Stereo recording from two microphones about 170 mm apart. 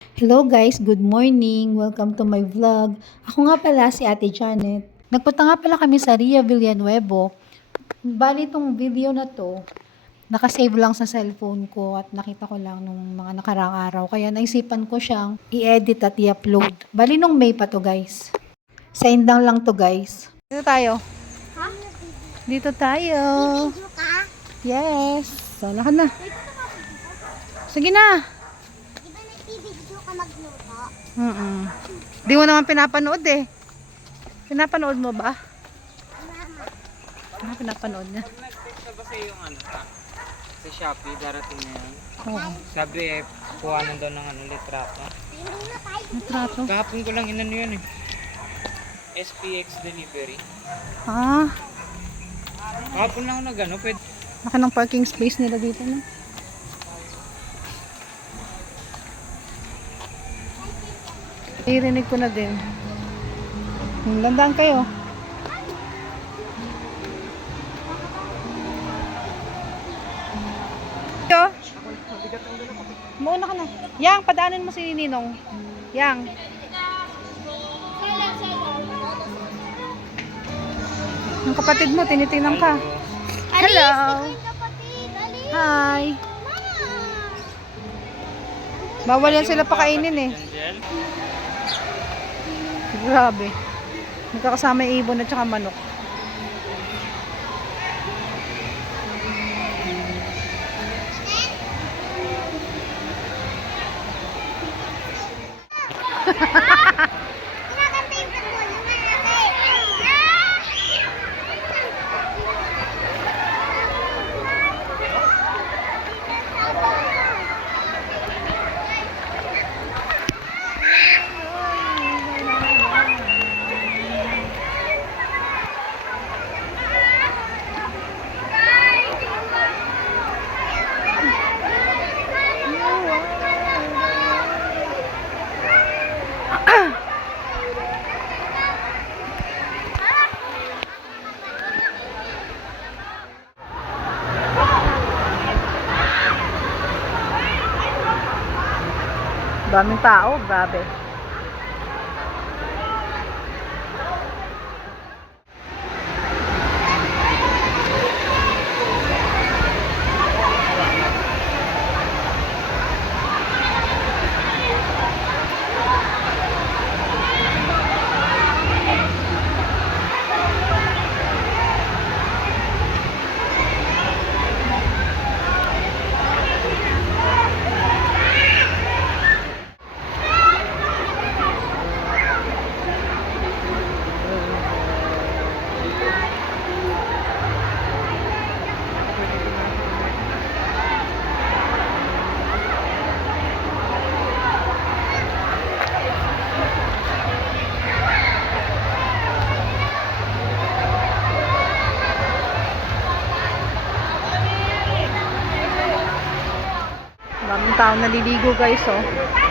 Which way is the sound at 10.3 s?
65° left (ahead or behind).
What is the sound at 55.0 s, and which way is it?
Speech, 40° right (ahead or behind).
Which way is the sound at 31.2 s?
10° right (ahead or behind).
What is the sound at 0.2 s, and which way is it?
A woman's voice, 55° left (ahead or behind).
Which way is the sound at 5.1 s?
65° left (ahead or behind).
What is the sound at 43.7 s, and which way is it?
Speech, 55° right (ahead or behind).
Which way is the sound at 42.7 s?
65° right (ahead or behind).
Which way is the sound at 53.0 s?
60° right (ahead or behind).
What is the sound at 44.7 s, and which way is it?
Speech, 40° right (ahead or behind).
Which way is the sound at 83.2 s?
55° right (ahead or behind).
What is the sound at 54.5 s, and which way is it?
Speech, 20° right (ahead or behind).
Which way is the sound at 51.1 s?
10° right (ahead or behind).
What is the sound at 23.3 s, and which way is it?
Child singing, 15° right (ahead or behind).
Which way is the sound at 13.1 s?
60° left (ahead or behind).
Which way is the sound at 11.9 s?
55° left (ahead or behind).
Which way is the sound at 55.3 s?
60° right (ahead or behind).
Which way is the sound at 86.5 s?
25° right (ahead or behind).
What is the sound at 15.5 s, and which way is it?
Speech, 75° left (ahead or behind).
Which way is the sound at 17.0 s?
55° left (ahead or behind).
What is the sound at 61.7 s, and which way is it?
Speech, 10° right (ahead or behind).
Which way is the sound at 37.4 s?
Centre (ahead or behind).